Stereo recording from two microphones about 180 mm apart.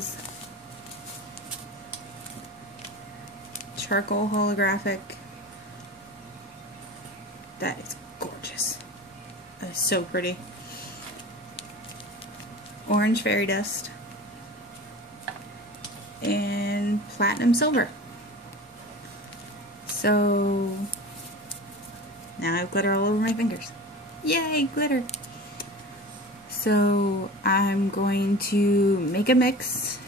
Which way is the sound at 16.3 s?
60° left (ahead or behind).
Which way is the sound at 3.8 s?
60° left (ahead or behind).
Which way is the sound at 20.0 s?
55° left (ahead or behind).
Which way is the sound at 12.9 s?
65° left (ahead or behind).